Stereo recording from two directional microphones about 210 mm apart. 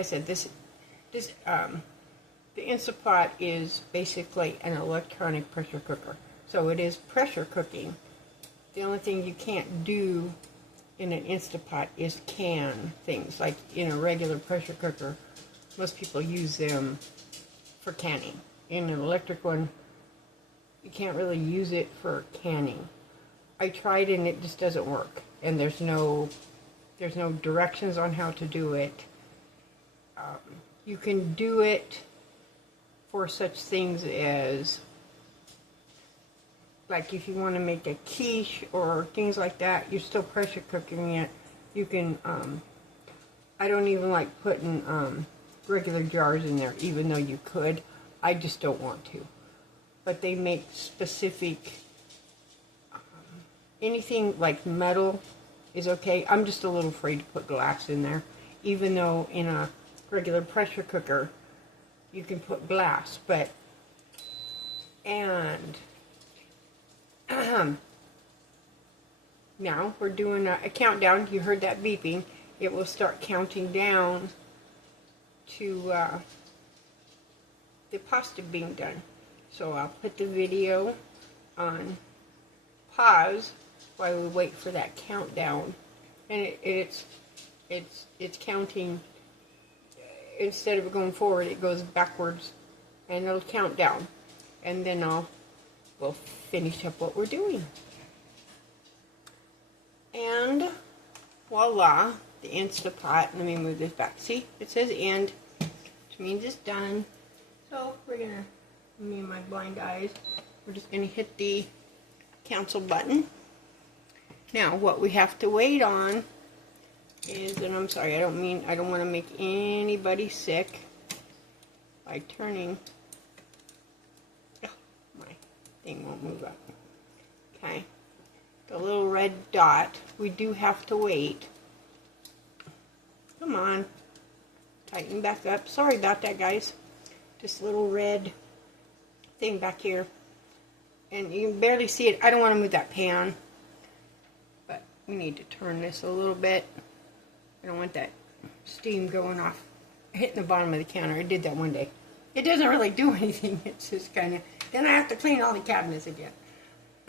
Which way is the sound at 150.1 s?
45° left (ahead or behind).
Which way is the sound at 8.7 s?
30° left (ahead or behind).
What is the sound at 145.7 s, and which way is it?
Speech, 45° left (ahead or behind).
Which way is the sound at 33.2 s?
30° left (ahead or behind).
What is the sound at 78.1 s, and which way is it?
Speech, 30° left (ahead or behind).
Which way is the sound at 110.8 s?
45° left (ahead or behind).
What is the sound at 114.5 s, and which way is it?
Speech, 45° left (ahead or behind).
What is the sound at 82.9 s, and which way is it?
Speech, 30° left (ahead or behind).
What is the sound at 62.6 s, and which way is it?
Speech, 25° left (ahead or behind).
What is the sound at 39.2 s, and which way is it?
Speech, 30° left (ahead or behind).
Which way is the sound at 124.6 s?
30° left (ahead or behind).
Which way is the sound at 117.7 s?
30° left (ahead or behind).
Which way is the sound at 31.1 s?
30° left (ahead or behind).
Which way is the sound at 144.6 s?
45° left (ahead or behind).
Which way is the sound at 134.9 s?
35° left (ahead or behind).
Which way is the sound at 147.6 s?
50° left (ahead or behind).